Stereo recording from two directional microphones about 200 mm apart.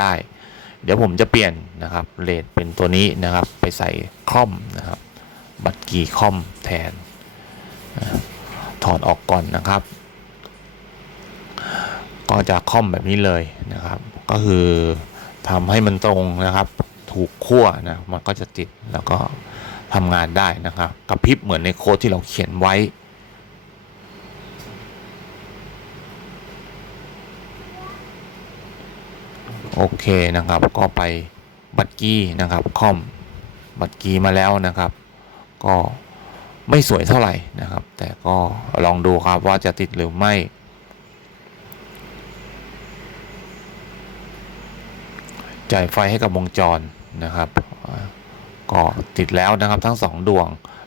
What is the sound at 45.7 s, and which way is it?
Speech, 45° left (ahead or behind).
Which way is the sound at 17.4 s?
40° left (ahead or behind).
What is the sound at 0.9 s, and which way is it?
Speech, 45° left (ahead or behind).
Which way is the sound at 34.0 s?
45° left (ahead or behind).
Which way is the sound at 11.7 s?
45° left (ahead or behind).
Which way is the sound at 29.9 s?
45° left (ahead or behind).